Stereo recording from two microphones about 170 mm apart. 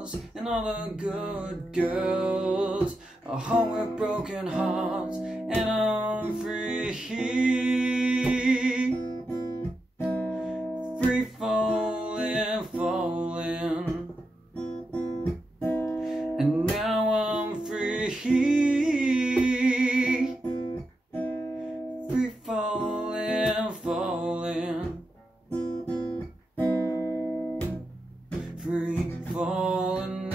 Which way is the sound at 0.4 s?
5° right (ahead or behind).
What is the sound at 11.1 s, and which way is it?
Music, 5° right (ahead or behind).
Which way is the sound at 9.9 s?
10° left (ahead or behind).